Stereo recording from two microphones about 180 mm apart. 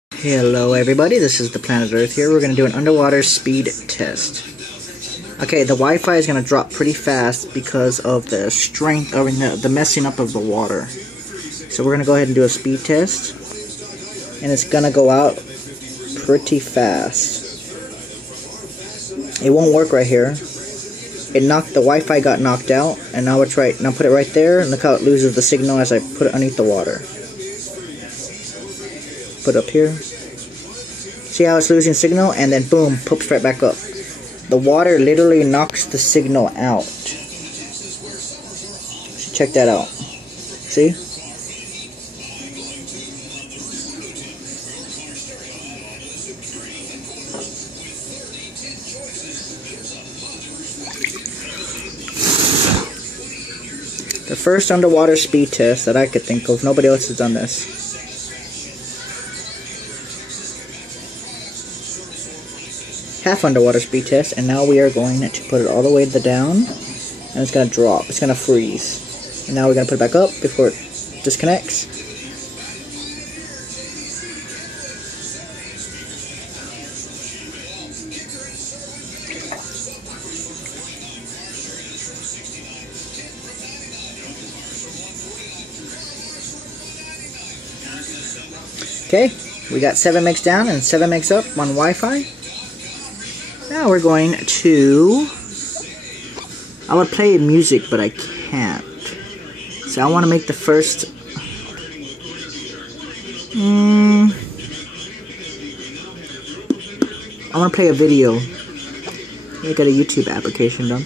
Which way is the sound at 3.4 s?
5° right (ahead or behind).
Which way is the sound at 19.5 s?
15° left (ahead or behind).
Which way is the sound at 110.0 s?
20° right (ahead or behind).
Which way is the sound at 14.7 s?
10° left (ahead or behind).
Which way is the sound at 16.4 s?
Centre (ahead or behind).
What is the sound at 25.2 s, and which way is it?
Speech, 15° left (ahead or behind).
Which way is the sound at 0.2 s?
5° left (ahead or behind).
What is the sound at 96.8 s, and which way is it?
Speech, 10° right (ahead or behind).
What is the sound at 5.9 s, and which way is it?
Speech, 5° right (ahead or behind).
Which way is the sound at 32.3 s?
Centre (ahead or behind).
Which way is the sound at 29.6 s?
10° left (ahead or behind).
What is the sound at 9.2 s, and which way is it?
Speech, 10° left (ahead or behind).